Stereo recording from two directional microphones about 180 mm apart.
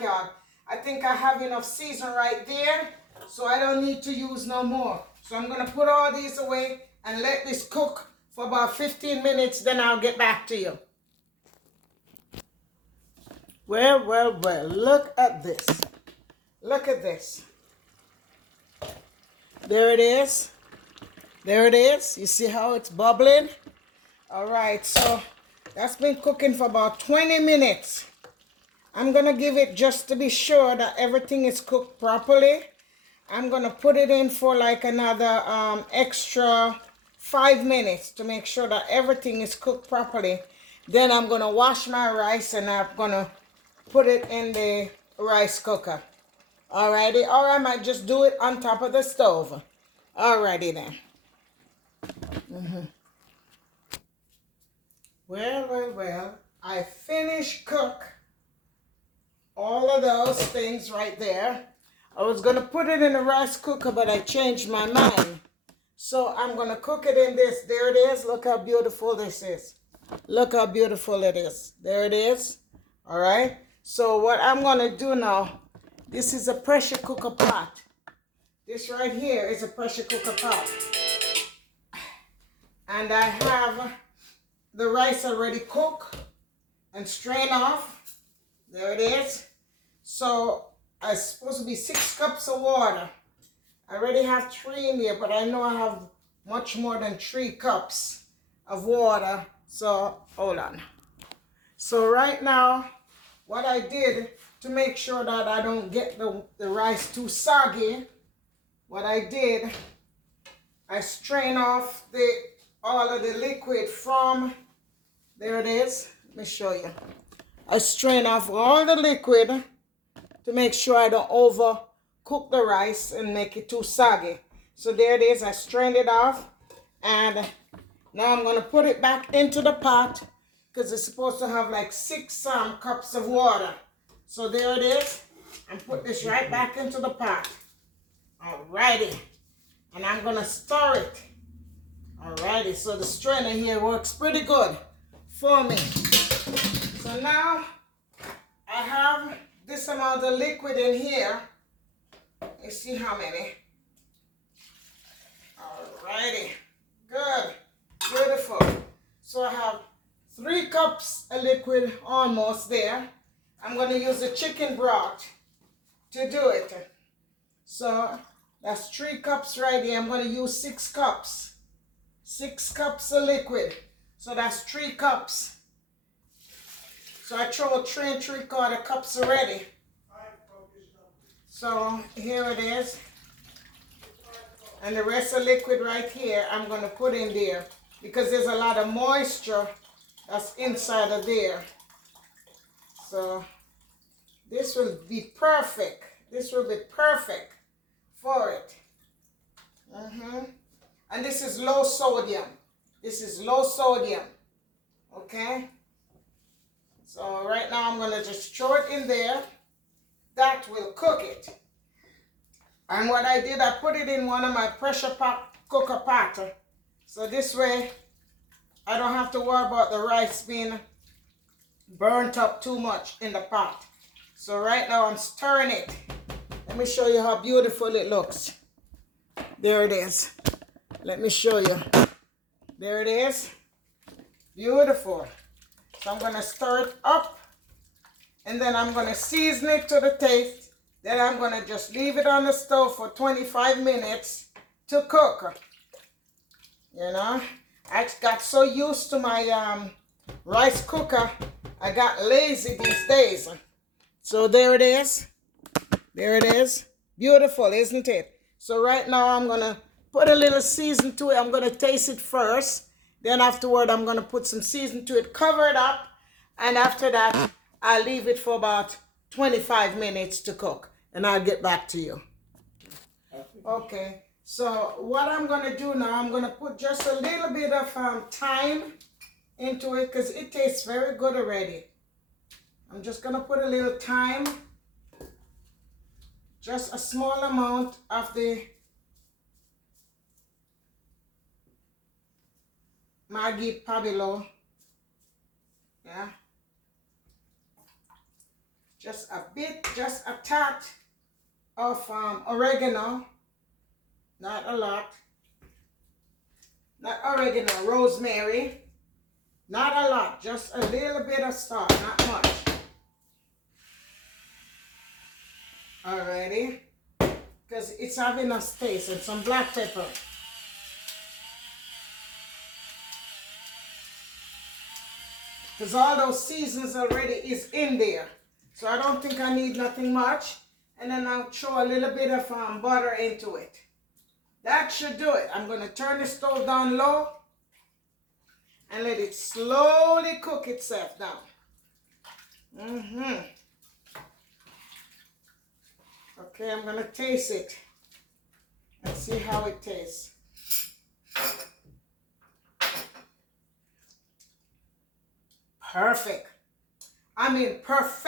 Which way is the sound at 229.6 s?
35° left (ahead or behind).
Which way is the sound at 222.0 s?
10° right (ahead or behind).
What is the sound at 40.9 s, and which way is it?
Speech, 30° left (ahead or behind).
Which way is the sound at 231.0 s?
25° left (ahead or behind).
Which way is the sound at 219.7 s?
10° right (ahead or behind).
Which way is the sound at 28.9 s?
45° left (ahead or behind).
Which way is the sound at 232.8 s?
25° left (ahead or behind).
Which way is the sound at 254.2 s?
30° left (ahead or behind).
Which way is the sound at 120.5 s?
35° left (ahead or behind).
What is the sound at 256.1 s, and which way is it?
Speech, 50° left (ahead or behind).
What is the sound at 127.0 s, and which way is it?
Speech, 45° left (ahead or behind).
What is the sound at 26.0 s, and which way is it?
Speech, 45° left (ahead or behind).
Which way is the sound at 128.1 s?
55° left (ahead or behind).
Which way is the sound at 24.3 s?
40° left (ahead or behind).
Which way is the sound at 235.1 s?
10° right (ahead or behind).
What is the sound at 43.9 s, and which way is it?
Speech, 35° left (ahead or behind).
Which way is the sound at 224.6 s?
10° right (ahead or behind).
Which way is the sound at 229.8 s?
15° left (ahead or behind).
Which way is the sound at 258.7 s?
30° left (ahead or behind).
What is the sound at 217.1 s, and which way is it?
Speech, 10° right (ahead or behind).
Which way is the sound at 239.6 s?
10° right (ahead or behind).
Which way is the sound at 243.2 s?
15° left (ahead or behind).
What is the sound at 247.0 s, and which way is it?
Speech, 5° left (ahead or behind).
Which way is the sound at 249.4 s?
25° left (ahead or behind).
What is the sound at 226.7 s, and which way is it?
Speech, 20° left (ahead or behind).